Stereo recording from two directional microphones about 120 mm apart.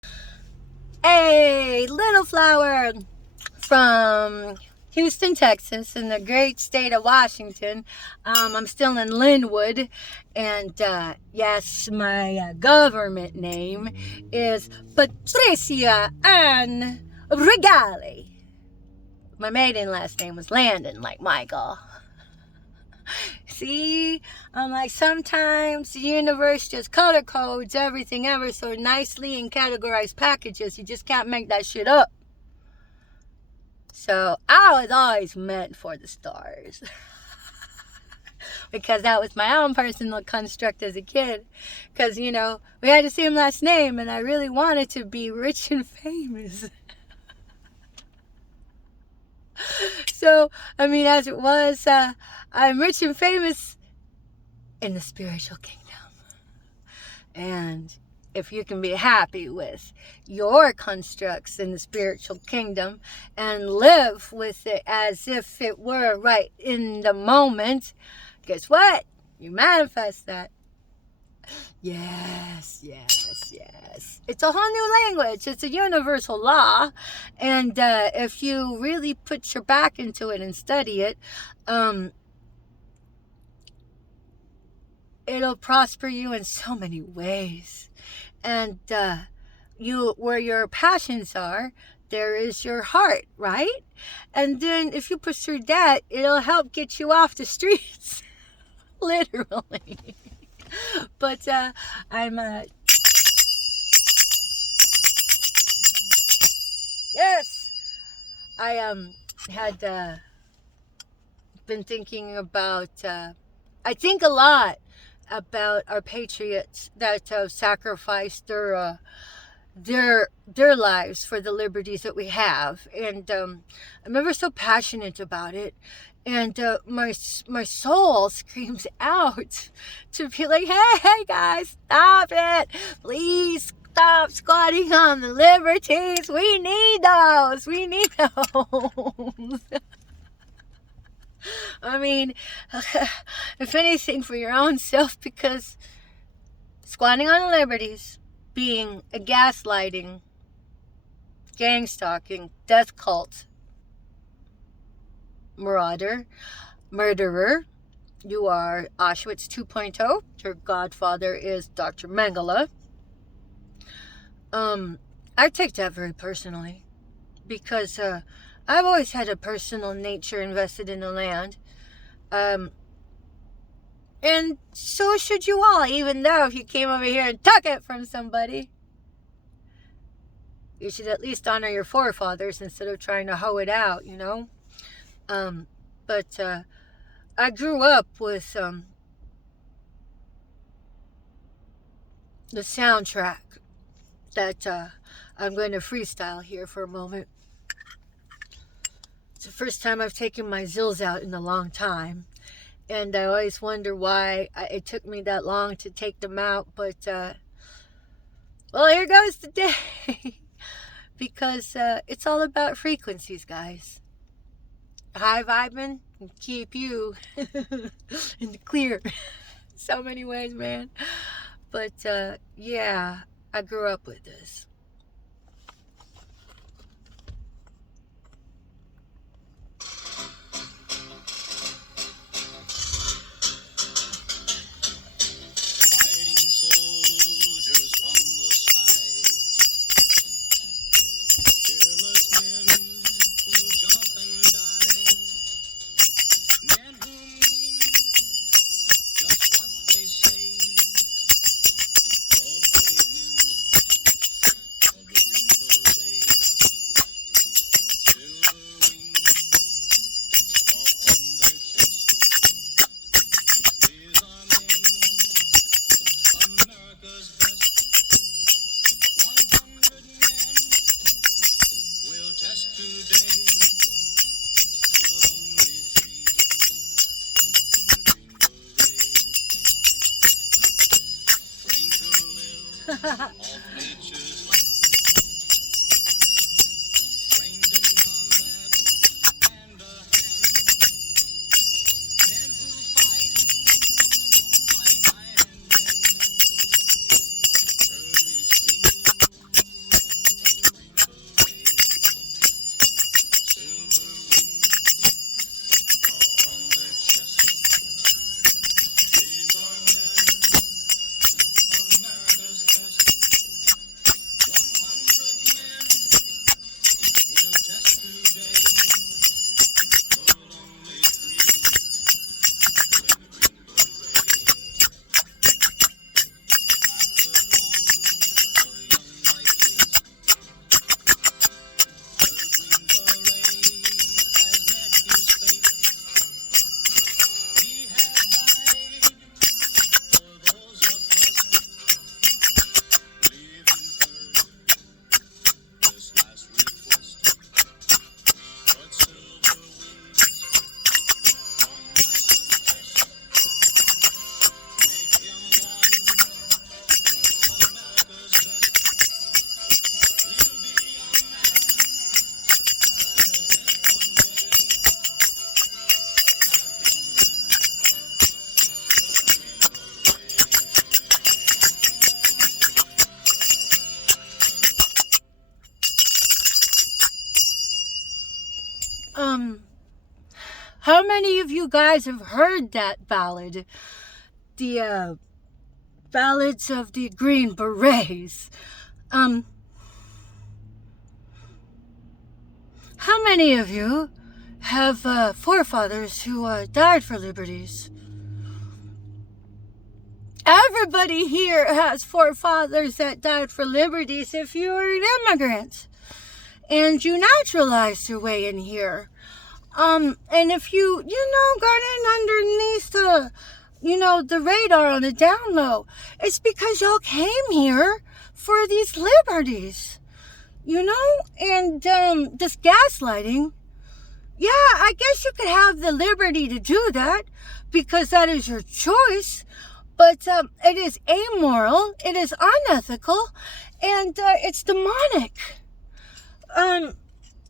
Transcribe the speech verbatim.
Hey, Little Flower from Houston, Texas, in the great state of Washington. Um, I'm still in Linwood, and uh, yes, my uh, government name is Patricia Ann Regali. My maiden last name was Landon, like Michael. See, I'm like, sometimes the universe just color codes everything ever so nicely in categorized packages. You just can't make that shit up. So I was always meant for the stars. Because that was my own personal construct as a kid. Because, you know, we had the same last name and I really wanted to be rich and famous. So, I mean, as it was, uh, I'm rich and famous in the spiritual kingdom. And if you can be happy with your constructs in the spiritual kingdom and live with it as if it were right in the moment, guess what? You manifest that. Yes, yes, yes. It's a whole new language. It's a universal law. And uh, if you really put your back into it and study it, um, it'll prosper you in so many ways. And uh, you, where your passions are, there is your heart, right? And then if you pursue that, it'll help get you off the streets. Literally. But uh, I'm uh, yes, I um had uh, been thinking about. Uh, I think a lot about our patriots that have sacrificed their uh, their their lives for the liberties that we have, and um, I'm ever so passionate about it. And uh, my my soul screams out to be like, hey, hey guys, stop it. Please stop squatting on the liberties. We need those. We need those. I mean, if anything, for your own self, because squatting on the liberties, being a gaslighting, gang stalking, death cult, marauder, murderer, you are Auschwitz two point oh. Your godfather is Doctor Mengele. Um, I take that very personally because uh, I've always had a personal nature invested in the land. Um, and so should you all, even though if you came over here and took it from somebody. You should at least honor your forefathers instead of trying to hoe it out, you know? Um, but, uh, I grew up with, um, the soundtrack that, uh, I'm going to freestyle here for a moment. It's the first time I've taken my zills out in a long time. And I always wonder why it took me that long to take them out. But, uh, well, here goes the day. Because, uh, it's all about frequencies, guys. High vibing and keep you in the clear. So many ways, man. But uh, yeah, I grew up with this. Um, how many of you guys have heard that ballad? The uh, Ballads of the Green Berets. Um, how many of you have uh, forefathers who uh, died for liberties? Everybody here has forefathers that died for liberties if you were an immigrant and you naturalized your way in here. Um, and if you, you know, got in underneath the, you know, the radar on the down low, it's because y'all came here for these liberties, you know? And um, this gaslighting, yeah, I guess you could have the liberty to do that because that is your choice. But um, it is amoral, it is unethical, and uh, it's demonic. Um,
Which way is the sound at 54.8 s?
15° left (ahead or behind).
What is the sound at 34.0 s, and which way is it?
Speech, 10° left (ahead or behind).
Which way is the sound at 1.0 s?
15° left (ahead or behind).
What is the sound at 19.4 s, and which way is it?
Speech, 10° left (ahead or behind).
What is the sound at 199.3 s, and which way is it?
Speech, 15° left (ahead or behind).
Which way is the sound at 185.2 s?
10° left (ahead or behind).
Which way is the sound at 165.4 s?
10° left (ahead or behind).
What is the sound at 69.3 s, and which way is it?
Speech, 15° left (ahead or behind).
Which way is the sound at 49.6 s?
15° left (ahead or behind).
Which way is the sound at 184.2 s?
15° left (ahead or behind).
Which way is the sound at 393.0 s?
10° left (ahead or behind).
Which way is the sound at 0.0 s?
15° left (ahead or behind).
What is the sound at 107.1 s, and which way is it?
Speech, 10° left (ahead or behind).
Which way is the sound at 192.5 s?
15° left (ahead or behind).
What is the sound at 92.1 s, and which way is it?
Speech, 15° left (ahead or behind).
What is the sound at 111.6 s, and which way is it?
A woman's voice, 10° left (ahead or behind).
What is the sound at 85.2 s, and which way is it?
Speech, 15° left (ahead or behind).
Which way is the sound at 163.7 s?
10° left (ahead or behind).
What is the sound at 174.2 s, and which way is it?
Speech, 10° left (ahead or behind).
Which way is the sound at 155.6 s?
10° left (ahead or behind).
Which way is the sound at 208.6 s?
15° left (ahead or behind).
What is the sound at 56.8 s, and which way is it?
Speech, 15° left (ahead or behind).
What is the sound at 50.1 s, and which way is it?
Speech, 15° left (ahead or behind).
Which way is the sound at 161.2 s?
10° left (ahead or behind).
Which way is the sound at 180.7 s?
10° left (ahead or behind).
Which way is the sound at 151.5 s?
10° left (ahead or behind).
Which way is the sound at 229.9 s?
15° right (ahead or behind).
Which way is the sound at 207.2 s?
15° left (ahead or behind).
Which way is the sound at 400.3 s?
10° left (ahead or behind).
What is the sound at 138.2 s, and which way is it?
A woman's voice, 15° left (ahead or behind).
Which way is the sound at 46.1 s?
15° left (ahead or behind).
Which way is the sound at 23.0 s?
15° left (ahead or behind).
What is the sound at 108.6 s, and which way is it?
Speech, 15° left (ahead or behind).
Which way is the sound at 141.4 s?
10° left (ahead or behind).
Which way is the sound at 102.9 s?
Centre (ahead or behind).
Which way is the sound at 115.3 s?
15° left (ahead or behind).